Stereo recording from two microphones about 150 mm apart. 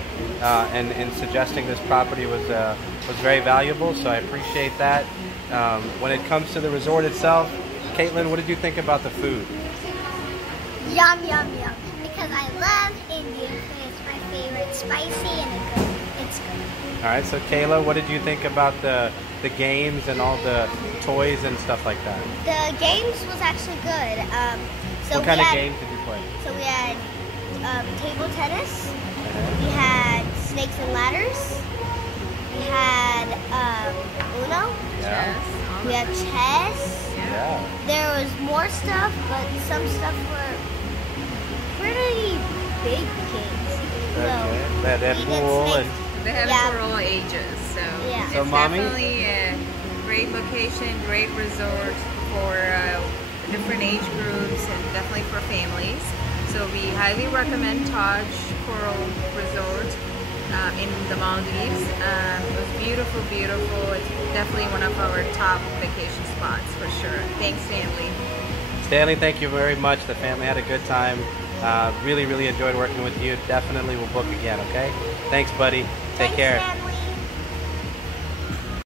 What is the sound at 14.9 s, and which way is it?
A child's voice, 30° left (ahead or behind).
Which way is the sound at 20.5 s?
15° right (ahead or behind).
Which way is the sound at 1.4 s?
10° right (ahead or behind).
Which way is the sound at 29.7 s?
Centre (ahead or behind).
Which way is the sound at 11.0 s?
25° left (ahead or behind).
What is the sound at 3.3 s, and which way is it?
Speech, 10° right (ahead or behind).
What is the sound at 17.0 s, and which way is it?
Speech, 15° right (ahead or behind).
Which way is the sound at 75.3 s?
10° right (ahead or behind).